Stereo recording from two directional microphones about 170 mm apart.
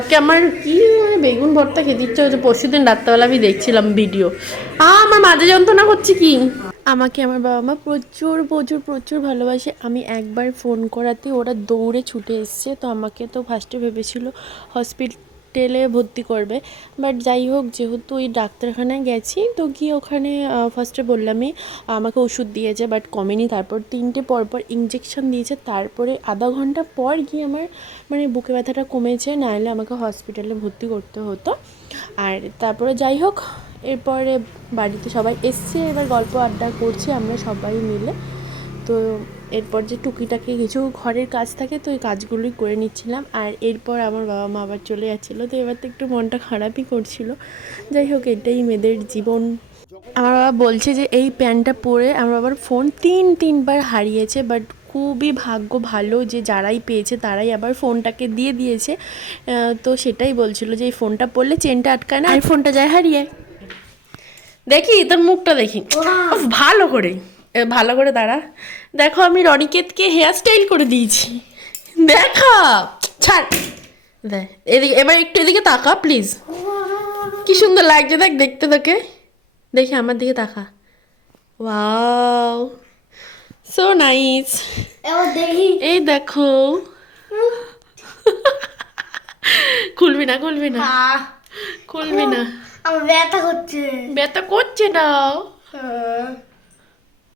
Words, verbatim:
আমার কি মানে বেগুন ভর্তা খেতে ইচ্ছা হচ্ছে। পরশু দিন রাত্রেবেলা আমি দেখছিলাম ভিডিও, আমার মাঝে যন্ত্রণা করছে কি। আমাকে আমার বাবা মা প্রচুর প্রচুর প্রচুর ভালোবাসে। আমি একবার ফোন করাতে ওরা দৌড়ে ছুটে এসছে। তো আমাকে তো ফার্স্টে ভেবেছিল হসপিটালে ভর্তি করবে, বাট যাই হোক যেহেতু ওই ডাক্তারখানায় গেছি তো গিয়ে ওখানে ফার্স্টে বললামই আমাকে ওষুধ দিয়েছে, বাট কমেনি। তারপর তিনটে পরপর ইঞ্জেকশন দিয়েছে, তারপরে আধা ঘন্টা পর গিয়ে আমার মানে বুকে ব্যথাটা কমেছে, নাহলে আমাকে হসপিটালে ভর্তি করতে হতো। আর তারপরে যাই হোক এরপরে বাড়িতে সবাই এসছে, এবার গল্প আড্ডা করছি আমরা সবাই মিলে। তো এরপর যে টুকিটাকি কিছু ঘরের কাজ থাকে তো ওই কাজগুলোই করে নিচ্ছিলাম। আর এরপর আমার বাবা মা আবার চলে যাচ্ছিলো, তো এবার তো একটু মনটা খারাপই করছিল। যাই হোক এটাই মেয়েদের জীবন। আমার বাবা বলছে যে এই প্যান্টটা পরে আমার বাবার ফোন তিন তিনবার হারিয়েছে, বাট খুবই ভাগ্য ভালো যে যারাই পেয়েছে তারাই আবার ফোনটাকে দিয়ে দিয়েছে। তো সেটাই বলছিল যে এই ফোনটা পরলে চেনটা আটকায় না, আর ফোনটা যায় হারিয়ে। দেখি তোর মুখটা দেখি ভালো করে, ভালো করে দাঁড়া। দেখো আমি রনিকেতকে হেয়ার স্টাইল করে দিয়েছি, দেখা ছাড়। দেখ এদিকে, এবার একটু এদিকে তাকা প্লিজ। কি সুন্দর লাগছে দেখ দেখতে তোকে, দেখি আমার দিকে তাকা। Wow so nice. এই দেখো খুলবি না খুলবি না খুলবি না, আমার ব্যথা করছে। ব্যথা করছে না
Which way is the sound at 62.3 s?
70° right (ahead or behind).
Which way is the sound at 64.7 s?
15° left (ahead or behind).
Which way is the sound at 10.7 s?
35° right (ahead or behind).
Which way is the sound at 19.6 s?
35° right (ahead or behind).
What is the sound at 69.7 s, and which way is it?
A woman's voice, 35° left (ahead or behind).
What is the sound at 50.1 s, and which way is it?
Speech, 55° right (ahead or behind).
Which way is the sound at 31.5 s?
40° right (ahead or behind).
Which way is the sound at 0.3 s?
15° right (ahead or behind).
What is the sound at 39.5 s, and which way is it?
A woman's voice, 35° right (ahead or behind).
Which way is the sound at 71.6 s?
15° left (ahead or behind).